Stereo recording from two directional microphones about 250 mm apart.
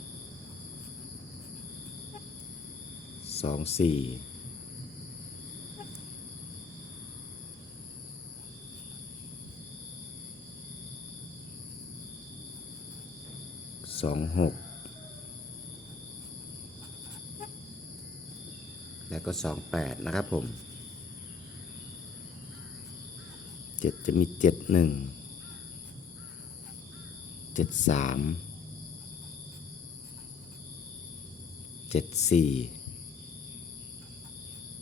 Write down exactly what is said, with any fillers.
สองสี่สองหกแล้วก็สองแปดนะครับผมเจ็ดจะมีเจ็ดหนึ่งเจ็ดสามเจ็ดสี่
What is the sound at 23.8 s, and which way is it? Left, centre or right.
Speech, left.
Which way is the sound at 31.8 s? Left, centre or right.
Left.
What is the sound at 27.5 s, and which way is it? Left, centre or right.
Speech, left.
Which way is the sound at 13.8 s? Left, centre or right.
Left.